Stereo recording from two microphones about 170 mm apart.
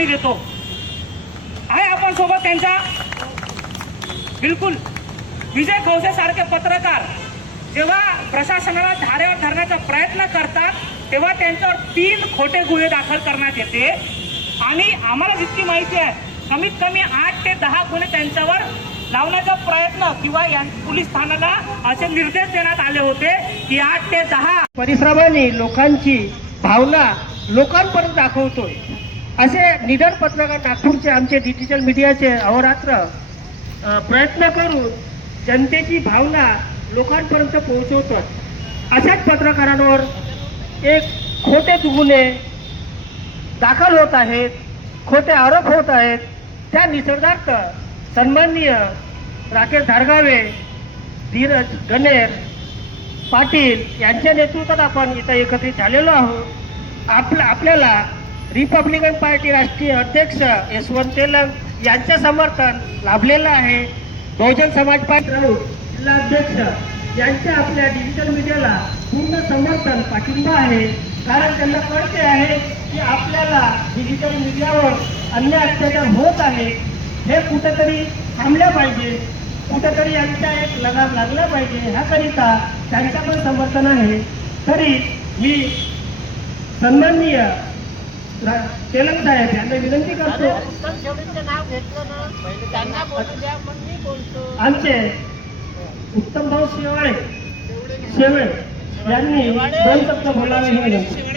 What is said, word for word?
देतो आहे आपण सोबत त्यांच्या बिलकुल. विजय खवसे सारखे पत्रकार जेव्हा प्रशासनाला धारेवर धरण्याचा प्रयत्न करतात तेव्हा त्यांच्यावर तीन खोटे गुन्हे दाखल करण्यात येते आणि आम्हाला जितकी माहिती आहे कमीत कमी आठ ते दहा गुन्हे त्यांच्यावर लावण्याचा प्रयत्न किंवा पोलीस ठाण्याला असे निर्देश देण्यात आले होते की आठ ते दहा परिश्रमाने लोकांची भावना लोकांपर्यंत दाखवतोय असे निधन पत्रकार नागपूरचे आमचे डिजिटल मीडियाचे अहोरात्र प्रयत्न करून जनतेची भावना लोकांपर्यंत पोहोचवतात. अशाच पत्रकारांवर एक खोटे गुन्हे दाखल होत आहेत, खोटे आरोप होत आहेत. त्या निषेधार्थ सन्माननीय राकेश धारगावे, धीरज गणेर पाटील यांच्या नेतृत्वात आपण इथं एकत्रित झालेलो आहोत. आपल्या आपल्याला रिपब्लिकन पार्टी राष्ट्रीय अध्यक्ष यशवंत तेलंग यांचे समर्थन लाभलेलं आहे. बहुजन समाज पार्टी जिल्हाध्यक्ष यांचे आपल्या डिजिटल मीडियाला पूर्ण समर्थन पाठिंबा आहे. कारण त्यांना कळते आहे की आपल्याला डिजिटल मीडियावर अन्याय अत्याचार होत आहे, हे कुठेतरी थांबल्या पाहिजे, कुठेतरी यांचा एक लगाम लागला पाहिजे, ह्याकरिता त्यांचं पण समर्थन आहे. तरी मी सन्माननीय तेलंग साहेब यांना विनंती करतो आमचे उत्तम भाऊ शेवाळे शेवळे यांनी दोन शब्द बोलावे ही विनंती.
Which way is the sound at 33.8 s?
90° left.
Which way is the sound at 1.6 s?
50° right (ahead or behind).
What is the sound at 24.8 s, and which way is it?
A man's voice, 45° left (ahead or behind).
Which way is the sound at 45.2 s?
45° left (ahead or behind).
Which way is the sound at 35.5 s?
70° left (ahead or behind).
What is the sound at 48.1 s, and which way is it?
A man's voice, 60° left (ahead or behind).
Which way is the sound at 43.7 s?
35° left (ahead or behind).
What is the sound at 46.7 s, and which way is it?
A woman's voice, 50° left (ahead or behind).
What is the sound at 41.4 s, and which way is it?
A woman's voice, 50° left (ahead or behind).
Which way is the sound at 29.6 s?
60° left (ahead or behind).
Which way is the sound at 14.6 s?
40° right (ahead or behind).